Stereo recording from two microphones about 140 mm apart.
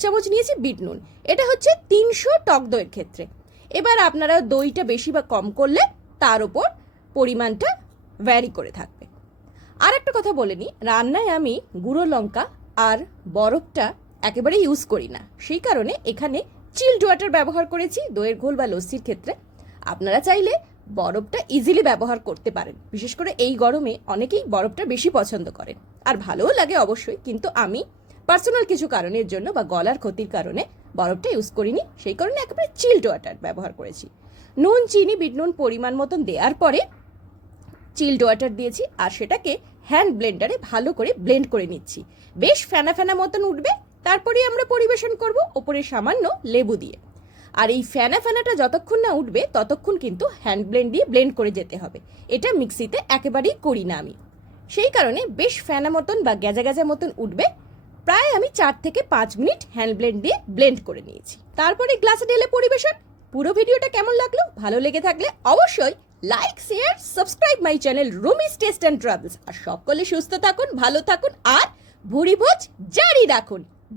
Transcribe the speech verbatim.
চামচ নিয়েছি বিট নুন। এটা হচ্ছে তিনশো টক দইয়ের ক্ষেত্রে। এবার আপনারা দইটা বেশি বা কম করলে তার ওপর পরিমাণটা ভ্যারি করে থাকবে। আর একটা কথা বলে নিই, রান্নায় আমি গুঁড়ো লঙ্কা আর বরফটা একেবারে ইউজ করি না, সেই কারণে এখানে চিলড ওয়াটার ব্যবহার করেছি দইয়ের ঘোল বা লস্যির ক্ষেত্রে। আপনারা চাইলে বরফটা ইজিলি ব্যবহার করতে পারেন, বিশেষ করে এই গরমে অনেকেই বরফটা বেশি পছন্দ করেন, আর ভালোও লাগে অবশ্যই, কিন্তু আমি পার্সোনাল কিছু কারণের জন্য বা গলার ক্ষতির কারণে বরফটা ইউজ করিনি, সেই কারণে একেবারে চিলড ওয়াটার ব্যবহার করেছি। নুন, চিনি, বিট নুন পরিমাণ মতন দেওয়ার পরে চিলড ওয়াটার দিয়েছি, আর সেটাকে হ্যান্ড ব্লেন্ডারে ভালো করে ব্লেন্ড করে নিচ্ছি। বেশ ফেনা ফেনা মতন উঠবে, তারপরে আমরা পরিবেশন করব ওপরে সামান্য লেবু দিয়ে। আর এই ফেনা ফেনাটা যতক্ষণ না উঠবে ততক্ষণ কিন্তু হ্যান্ড ব্লেন্ড দিয়ে ব্লেন্ড করে যেতে হবে। এটা মিক্সিতে একেবারেই করি না আমি, সেই কারণে বেশ ফেনা মতন বা গ্যাজা গ্যাজা মতন উঠবে। প্রায় আমি চার থেকে পাঁচ মিনিট হ্যান্ড ব্লেন্ড দিয়ে ব্লেন্ড করে নিয়েছি, তারপরে গ্লাসে ঢেলে পরিবেশন। পুরো ভিডিওটা কেমন লাগলো? ভালো লেগে থাকলে অবশ্যই like, share, subscribe my channel রুমিস test and travels. আর সকলে সুস্থ থাকুন, ভালো থাকুন, আর ভুরি ভোজ জারি রাখুন।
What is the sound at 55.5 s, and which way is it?
A woman's voice, 30° right (ahead or behind).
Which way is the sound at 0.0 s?
30° right (ahead or behind).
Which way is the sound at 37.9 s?
25° right (ahead or behind).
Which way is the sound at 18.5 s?
25° right (ahead or behind).